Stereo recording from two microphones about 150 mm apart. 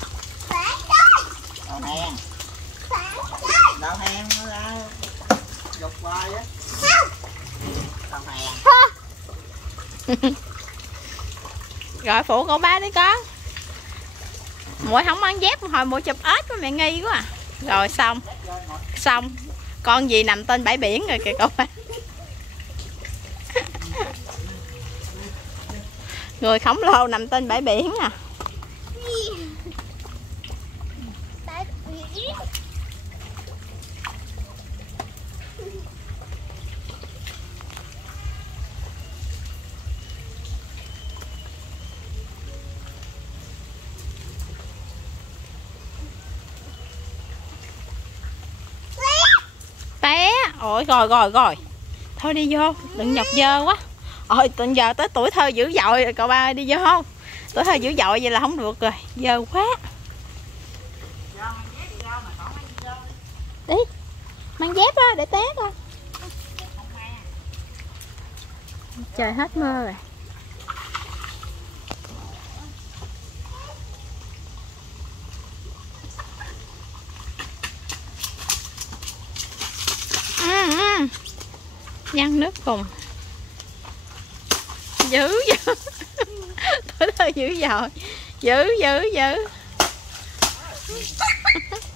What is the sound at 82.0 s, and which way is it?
Speech, 5° right (ahead or behind).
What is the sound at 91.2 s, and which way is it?
Chicken, centre (ahead or behind).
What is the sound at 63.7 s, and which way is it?
Speech, 30° left (ahead or behind).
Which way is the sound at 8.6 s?
25° right (ahead or behind).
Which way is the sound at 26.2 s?
5° left (ahead or behind).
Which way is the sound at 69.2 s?
20° left (ahead or behind).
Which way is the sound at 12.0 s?
10° right (ahead or behind).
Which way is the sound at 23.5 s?
10° right (ahead or behind).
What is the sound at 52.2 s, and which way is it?
Speech, 5° left (ahead or behind).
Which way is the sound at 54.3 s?
10° left (ahead or behind).